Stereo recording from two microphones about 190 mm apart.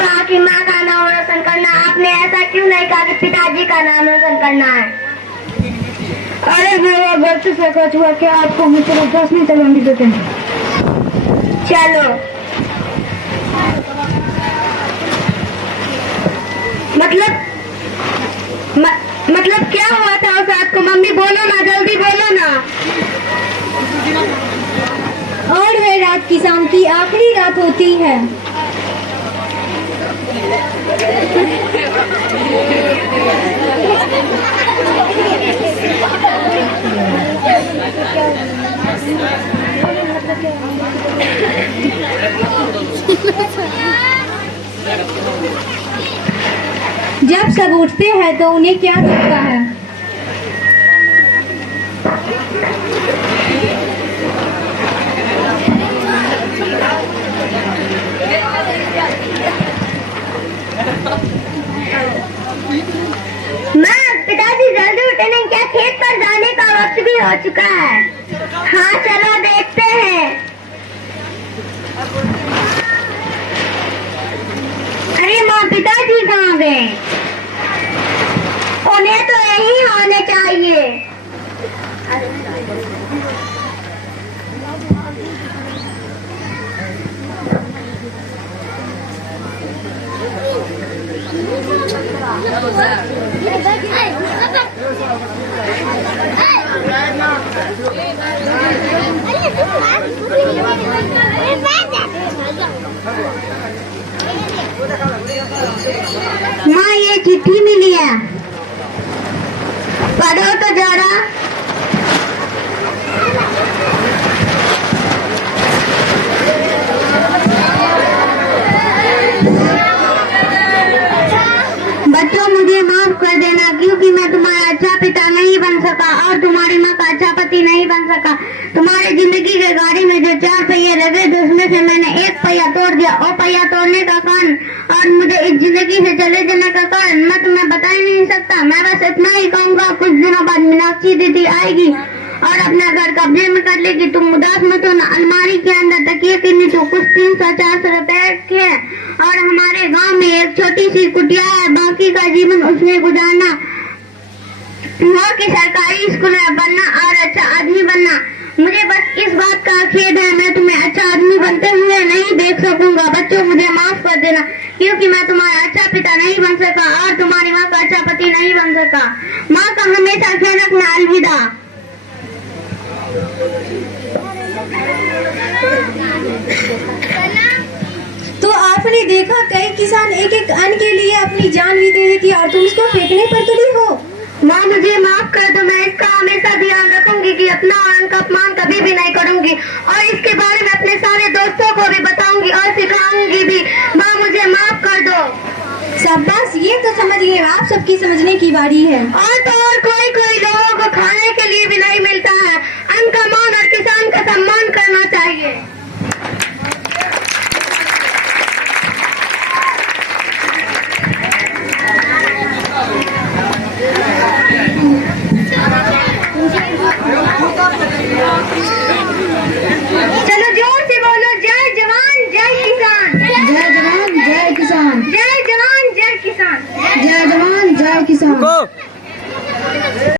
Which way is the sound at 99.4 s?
30° right (ahead or behind).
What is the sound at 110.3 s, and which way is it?
Speech, 40° left (ahead or behind).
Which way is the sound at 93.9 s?
55° right (ahead or behind).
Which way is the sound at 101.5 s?
30° right (ahead or behind).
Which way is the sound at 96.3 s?
55° right (ahead or behind).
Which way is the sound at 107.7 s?
40° left (ahead or behind).